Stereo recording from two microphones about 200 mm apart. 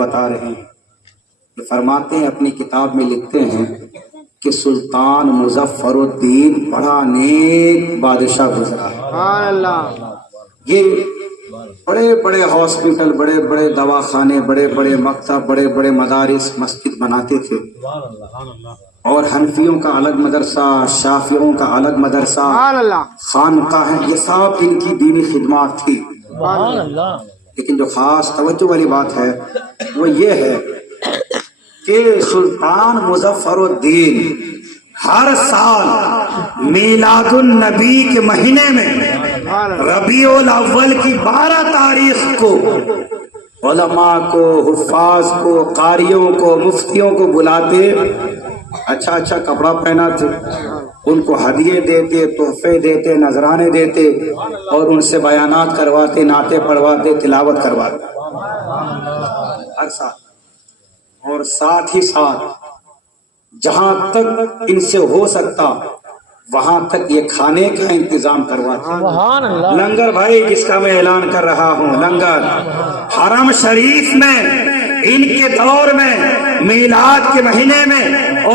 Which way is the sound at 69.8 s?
15° left (ahead or behind).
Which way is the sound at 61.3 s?
25° left (ahead or behind).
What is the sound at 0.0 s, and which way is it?
A man's voice, 20° left (ahead or behind).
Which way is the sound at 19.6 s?
20° left (ahead or behind).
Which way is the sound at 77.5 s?
15° left (ahead or behind).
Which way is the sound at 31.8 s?
15° left (ahead or behind).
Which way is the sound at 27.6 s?
15° left (ahead or behind).